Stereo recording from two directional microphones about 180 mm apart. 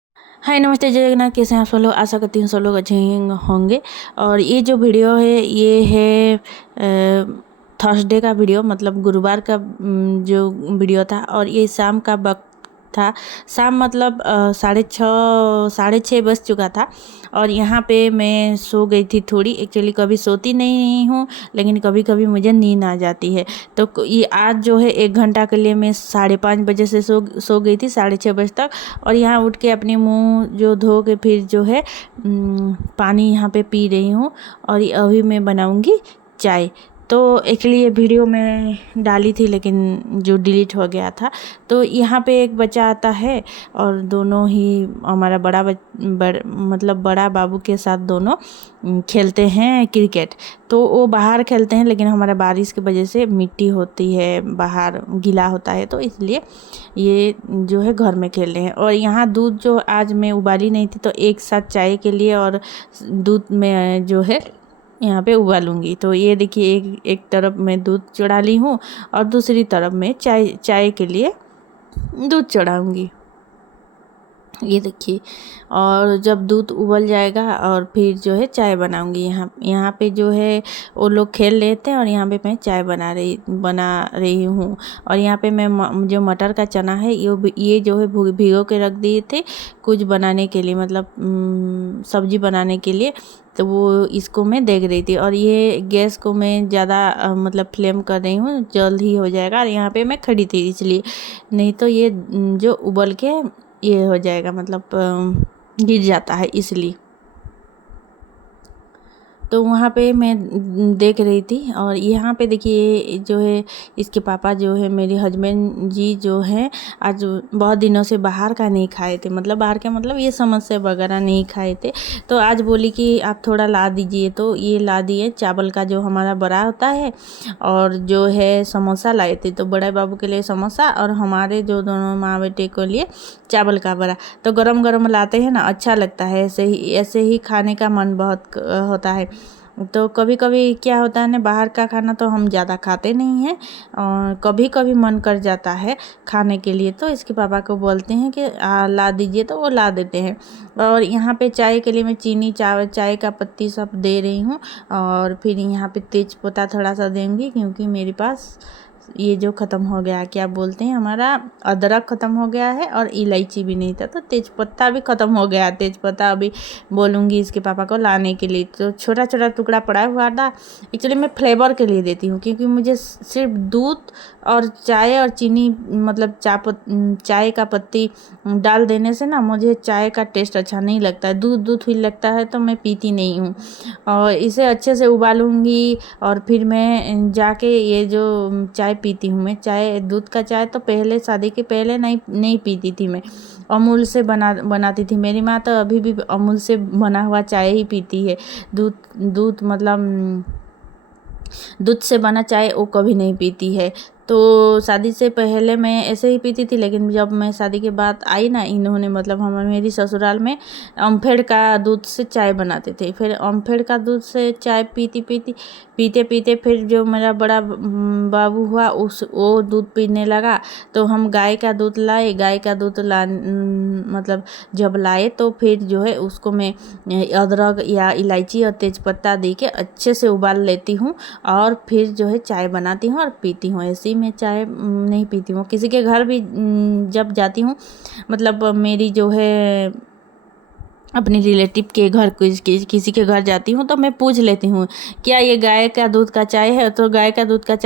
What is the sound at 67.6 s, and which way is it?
Speech, 45° right (ahead or behind).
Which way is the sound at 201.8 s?
30° right (ahead or behind).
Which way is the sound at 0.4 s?
55° right (ahead or behind).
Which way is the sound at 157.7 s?
35° right (ahead or behind).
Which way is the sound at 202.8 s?
35° right (ahead or behind).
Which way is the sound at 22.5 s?
50° right (ahead or behind).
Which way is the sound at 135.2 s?
35° right (ahead or behind).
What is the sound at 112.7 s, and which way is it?
Speech, 40° right (ahead or behind).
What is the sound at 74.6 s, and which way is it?
Speech, 50° right (ahead or behind).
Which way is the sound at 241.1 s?
45° right (ahead or behind).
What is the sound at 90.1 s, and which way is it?
Speech, 45° right (ahead or behind).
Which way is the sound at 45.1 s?
50° right (ahead or behind).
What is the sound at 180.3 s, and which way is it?
Speech, 35° right (ahead or behind).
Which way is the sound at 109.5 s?
40° right (ahead or behind).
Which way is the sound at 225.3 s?
35° right (ahead or behind).